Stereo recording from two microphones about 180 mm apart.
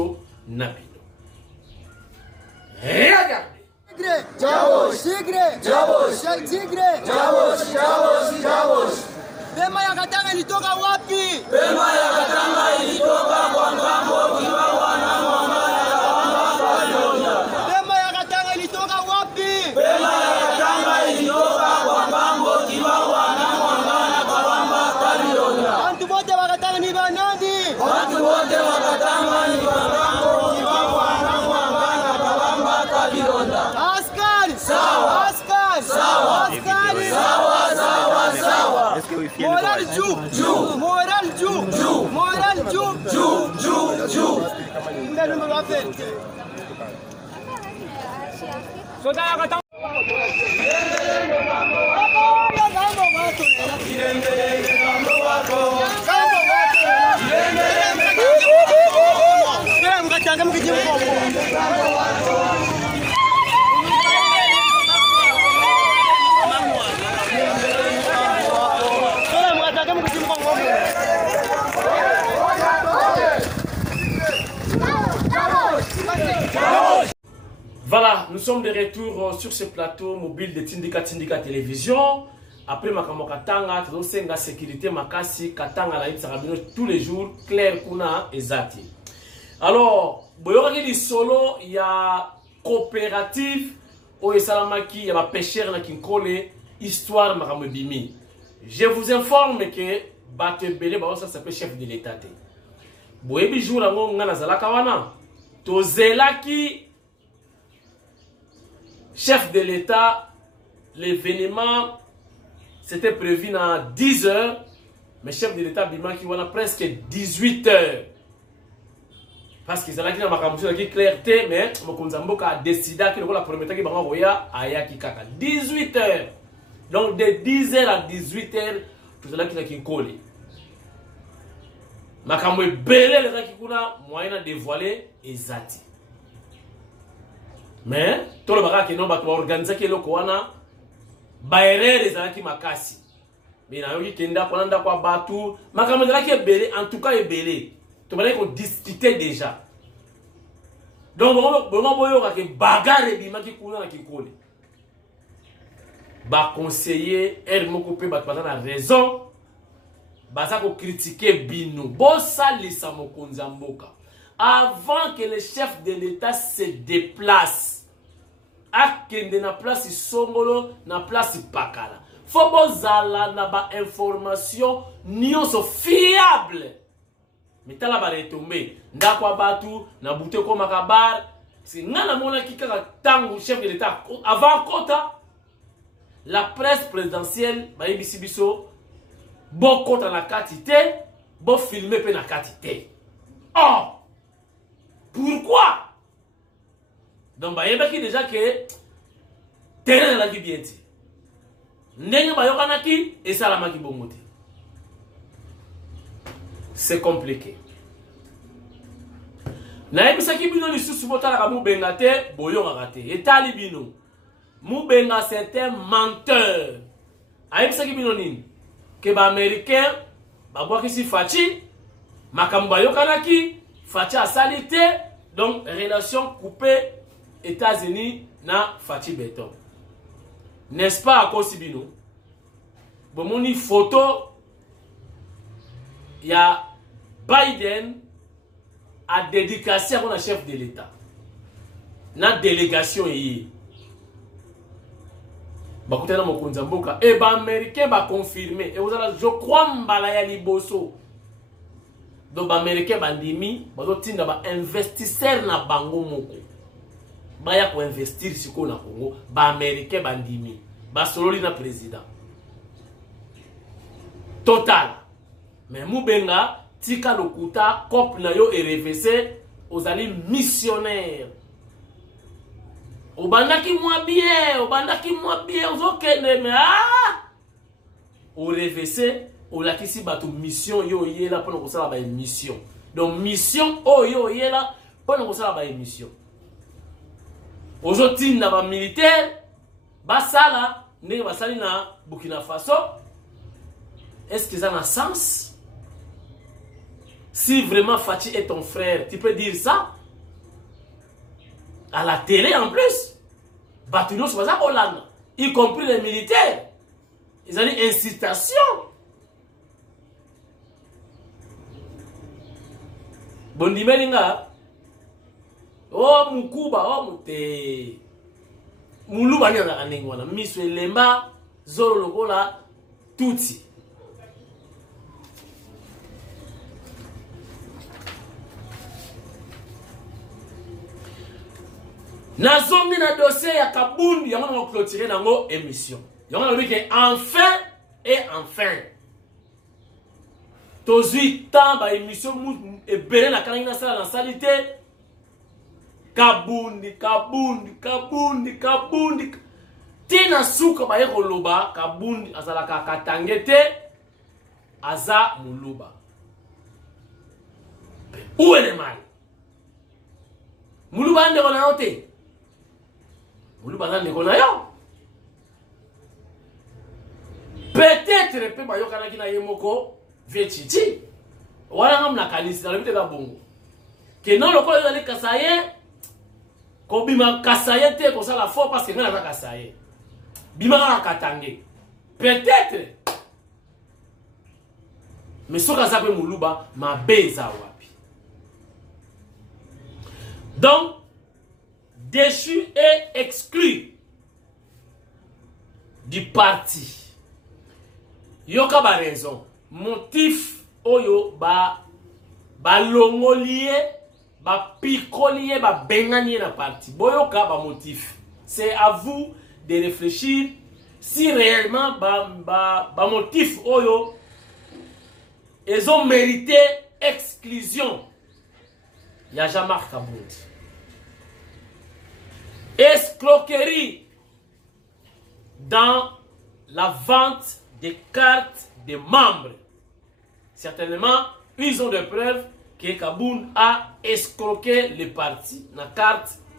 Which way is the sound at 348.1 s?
15° left (ahead or behind).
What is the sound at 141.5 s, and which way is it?
A man's voice, 10° left (ahead or behind).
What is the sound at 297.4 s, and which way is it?
A man's voice, 10° left (ahead or behind).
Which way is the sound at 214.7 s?
10° left (ahead or behind).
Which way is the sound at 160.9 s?
10° left (ahead or behind).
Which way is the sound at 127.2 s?
10° left (ahead or behind).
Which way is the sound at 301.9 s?
10° left (ahead or behind).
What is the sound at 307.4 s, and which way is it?
Speech, 15° left (ahead or behind).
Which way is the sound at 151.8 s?
10° left (ahead or behind).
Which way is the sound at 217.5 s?
10° left (ahead or behind).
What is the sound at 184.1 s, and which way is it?
Speech, 10° left (ahead or behind).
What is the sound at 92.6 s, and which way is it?
Speech, 5° left (ahead or behind).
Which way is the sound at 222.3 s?
10° left (ahead or behind).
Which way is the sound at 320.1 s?
15° left (ahead or behind).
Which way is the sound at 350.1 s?
10° left (ahead or behind).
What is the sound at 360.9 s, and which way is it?
Speech, 10° left (ahead or behind).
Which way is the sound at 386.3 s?
10° left (ahead or behind).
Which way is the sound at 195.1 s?
10° left (ahead or behind).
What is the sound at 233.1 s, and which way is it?
Speech, 10° left (ahead or behind).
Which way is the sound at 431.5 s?
10° left (ahead or behind).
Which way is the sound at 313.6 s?
10° left (ahead or behind).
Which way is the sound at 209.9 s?
10° left (ahead or behind).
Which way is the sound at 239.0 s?
10° left (ahead or behind).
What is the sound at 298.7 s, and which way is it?
Speech, 10° left (ahead or behind).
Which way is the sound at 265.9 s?
10° left (ahead or behind).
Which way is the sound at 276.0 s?
10° left (ahead or behind).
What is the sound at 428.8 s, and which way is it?
Speech, 10° left (ahead or behind).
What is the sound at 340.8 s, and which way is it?
A woman's voice, 10° left (ahead or behind).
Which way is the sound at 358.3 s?
10° left (ahead or behind).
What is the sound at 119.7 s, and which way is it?
A man's voice, 10° left (ahead or behind).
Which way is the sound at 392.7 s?
5° left (ahead or behind).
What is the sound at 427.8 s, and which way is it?
Music, 5° left (ahead or behind).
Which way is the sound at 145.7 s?
10° left (ahead or behind).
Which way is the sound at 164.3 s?
10° left (ahead or behind).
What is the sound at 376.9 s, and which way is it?
Speech, 10° left (ahead or behind).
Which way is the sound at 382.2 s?
10° left (ahead or behind).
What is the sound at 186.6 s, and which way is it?
Speech, 10° left (ahead or behind).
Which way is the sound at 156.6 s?
10° left (ahead or behind).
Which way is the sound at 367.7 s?
10° left (ahead or behind).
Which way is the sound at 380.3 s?
15° left (ahead or behind).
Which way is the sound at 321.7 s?
10° left (ahead or behind).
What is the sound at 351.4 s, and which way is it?
Speech, 10° left (ahead or behind).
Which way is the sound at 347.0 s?
5° left (ahead or behind).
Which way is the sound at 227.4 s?
10° left (ahead or behind).